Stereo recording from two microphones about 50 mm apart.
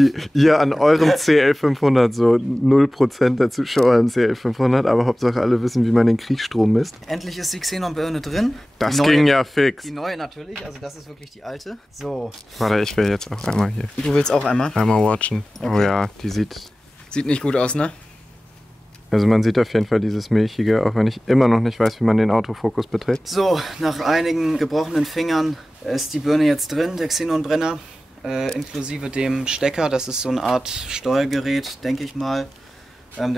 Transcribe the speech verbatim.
ihr an eurem C L fünfhundert, so null Prozent der Zuschauer im C L fünfhundert, aber Hauptsache alle wissen, wie man den Kriechstrom misst. Endlich ist die Xenon-Birne drin. Das neue, ging ja fix. Die neue natürlich, also das ist wirklich die alte. So. Warte, ich will jetzt auch einmal hier. Du willst auch einmal? Einmal watchen. Okay. Oh ja, die sieht... Sieht nicht gut aus, ne? Also man sieht auf jeden Fall dieses Milchige, auch wenn ich immer noch nicht weiß, wie man den Autofokus betritt. So, nach einigen gebrochenen Fingern ist die Birne jetzt drin, der Xenon-Brenner, äh, inklusive dem Stecker. Das ist so eine Art Steuergerät, denke ich mal. Ähm,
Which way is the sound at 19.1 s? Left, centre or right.
Centre.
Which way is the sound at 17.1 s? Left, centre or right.
Centre.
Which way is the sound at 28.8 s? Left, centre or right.
Centre.